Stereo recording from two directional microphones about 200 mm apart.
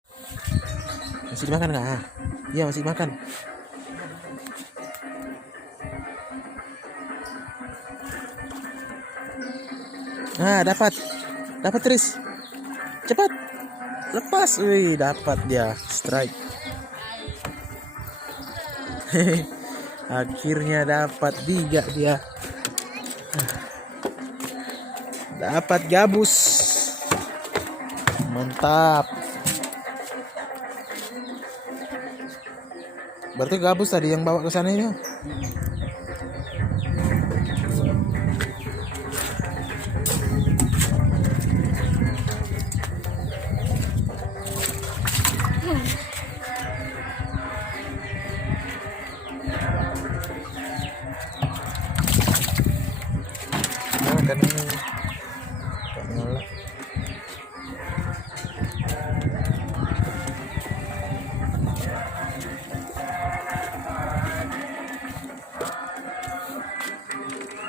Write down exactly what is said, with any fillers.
Masih dimakan nggak? Iya masih dimakan. Nah dapat, dapat Tris, cepat, lepas, wih dapat dia strike. Akhirnya dapat tiga dia, dapat gabus, mantap. Berarti gabus tadi yang bawa ke sana ini. Makan ini, nolak.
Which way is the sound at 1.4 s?
15° right (ahead or behind).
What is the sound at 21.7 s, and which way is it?
Speech, 20° right (ahead or behind).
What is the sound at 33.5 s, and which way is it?
A man's voice, 20° left (ahead or behind).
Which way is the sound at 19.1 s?
10° right (ahead or behind).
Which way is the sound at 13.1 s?
15° right (ahead or behind).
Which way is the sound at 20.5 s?
10° right (ahead or behind).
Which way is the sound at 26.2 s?
15° left (ahead or behind).